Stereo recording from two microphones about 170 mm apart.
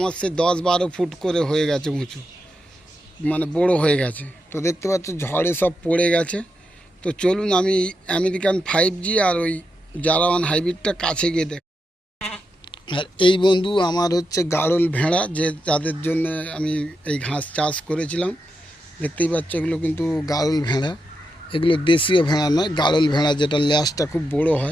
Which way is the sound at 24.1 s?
10° left (ahead or behind).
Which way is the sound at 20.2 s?
20° left (ahead or behind).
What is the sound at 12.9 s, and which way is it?
Speech, 30° left (ahead or behind).